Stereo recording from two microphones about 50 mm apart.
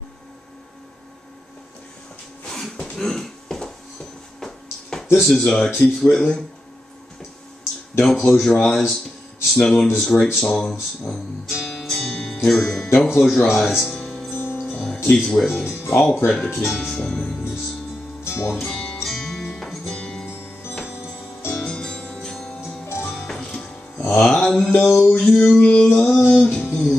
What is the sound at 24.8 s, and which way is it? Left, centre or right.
Music, centre.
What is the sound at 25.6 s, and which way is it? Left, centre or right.
Music, centre.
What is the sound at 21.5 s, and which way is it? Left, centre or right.
Music, left.